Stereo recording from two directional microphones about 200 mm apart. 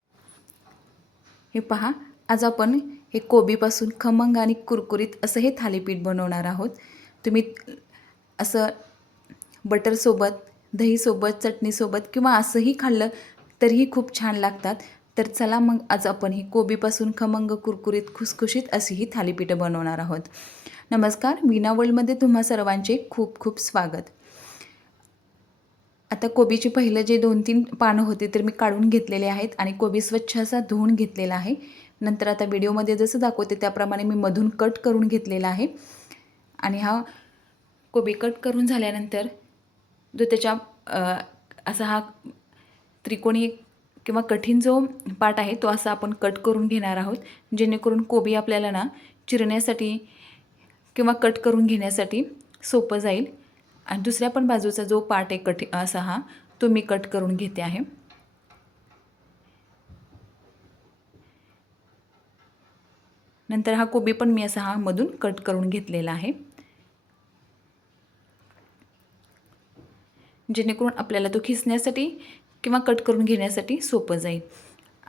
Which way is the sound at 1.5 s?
15° left (ahead or behind).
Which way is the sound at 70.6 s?
Centre (ahead or behind).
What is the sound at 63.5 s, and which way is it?
A woman's voice, 5° left (ahead or behind).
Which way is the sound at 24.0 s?
10° left (ahead or behind).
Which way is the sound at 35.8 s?
15° left (ahead or behind).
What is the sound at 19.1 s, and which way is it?
Speech, 15° left (ahead or behind).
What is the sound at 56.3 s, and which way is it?
A woman's voice, centre (ahead or behind).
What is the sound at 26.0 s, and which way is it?
A woman's voice, 15° left (ahead or behind).